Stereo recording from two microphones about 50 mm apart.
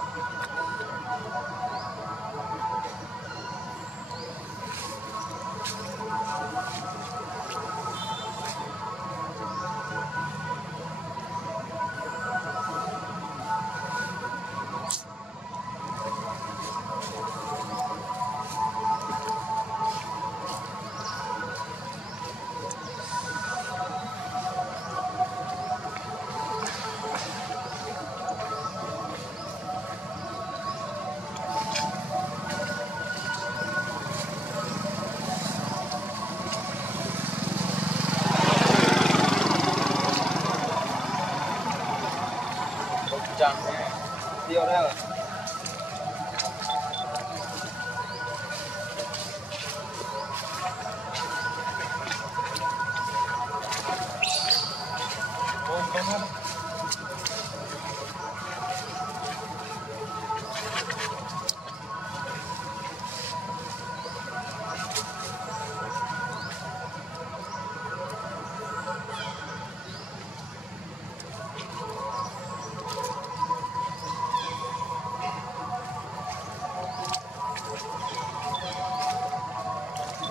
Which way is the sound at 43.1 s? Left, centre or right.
Centre.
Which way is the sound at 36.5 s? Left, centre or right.
Right.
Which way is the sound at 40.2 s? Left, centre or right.
Centre.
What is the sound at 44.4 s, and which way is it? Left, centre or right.
Speech, centre.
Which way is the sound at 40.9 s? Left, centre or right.
Centre.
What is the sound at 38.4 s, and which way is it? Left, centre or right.
Vehicle, centre.